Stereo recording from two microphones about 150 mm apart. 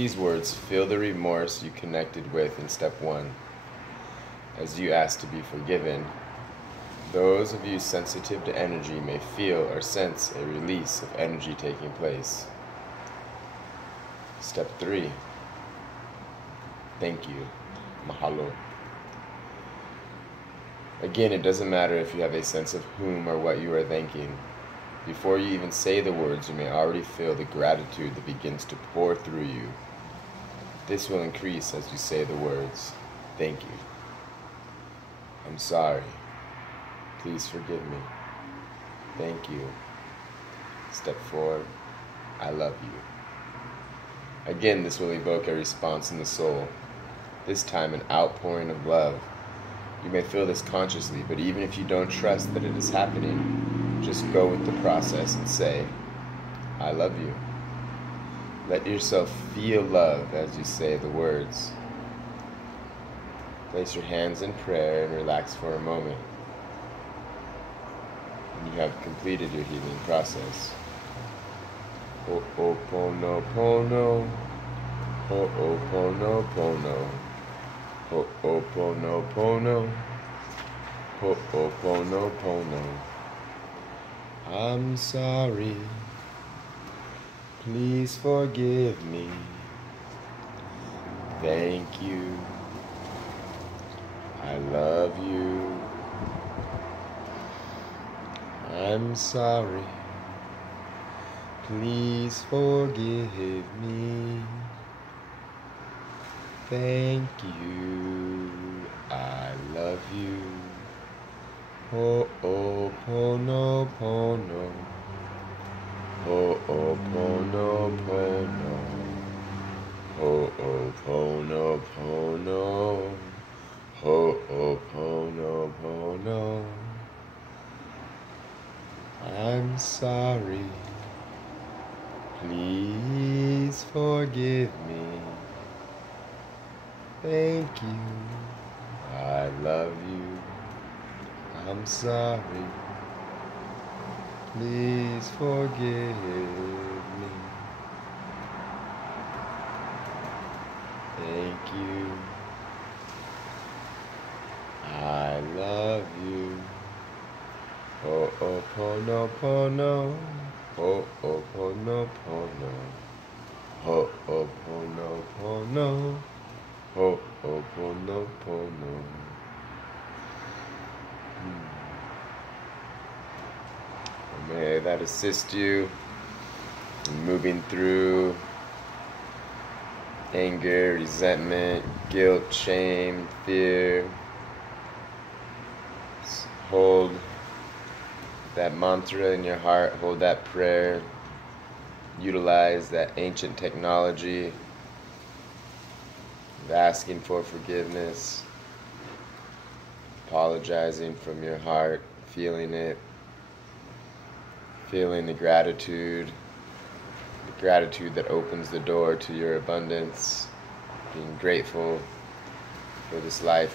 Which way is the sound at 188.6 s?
5° left (ahead or behind).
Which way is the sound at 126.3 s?
5° left (ahead or behind).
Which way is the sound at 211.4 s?
Centre (ahead or behind).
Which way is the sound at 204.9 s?
5° left (ahead or behind).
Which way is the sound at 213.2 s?
5° left (ahead or behind).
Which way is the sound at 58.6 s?
Centre (ahead or behind).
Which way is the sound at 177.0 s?
Centre (ahead or behind).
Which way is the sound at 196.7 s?
Centre (ahead or behind).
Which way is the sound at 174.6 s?
5° left (ahead or behind).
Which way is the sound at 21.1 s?
Centre (ahead or behind).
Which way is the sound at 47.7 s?
Centre (ahead or behind).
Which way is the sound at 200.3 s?
Centre (ahead or behind).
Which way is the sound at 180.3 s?
Centre (ahead or behind).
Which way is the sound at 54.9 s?
30° left (ahead or behind).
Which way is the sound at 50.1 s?
5° left (ahead or behind).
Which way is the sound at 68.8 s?
Centre (ahead or behind).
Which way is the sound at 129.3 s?
5° left (ahead or behind).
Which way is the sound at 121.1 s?
5° left (ahead or behind).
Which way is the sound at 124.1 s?
Centre (ahead or behind).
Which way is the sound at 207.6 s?
Centre (ahead or behind).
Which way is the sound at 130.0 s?
5° left (ahead or behind).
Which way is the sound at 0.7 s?
Centre (ahead or behind).